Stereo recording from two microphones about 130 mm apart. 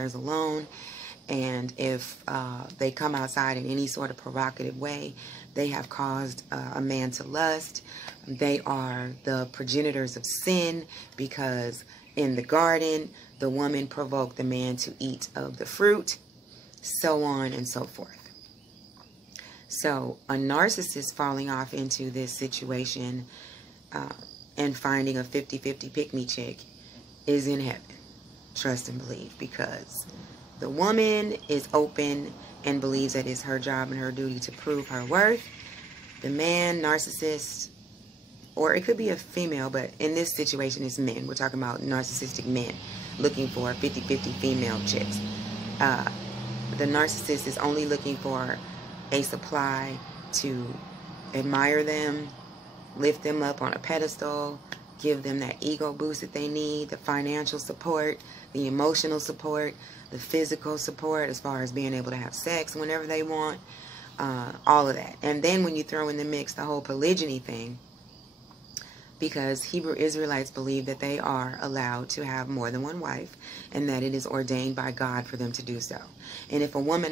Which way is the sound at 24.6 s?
20° left (ahead or behind).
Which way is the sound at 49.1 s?
20° left (ahead or behind).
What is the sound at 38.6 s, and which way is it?
Speech, 20° left (ahead or behind).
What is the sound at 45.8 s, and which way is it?
Speech, 20° left (ahead or behind).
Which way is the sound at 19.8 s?
15° left (ahead or behind).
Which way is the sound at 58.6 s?
20° left (ahead or behind).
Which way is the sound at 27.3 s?
20° left (ahead or behind).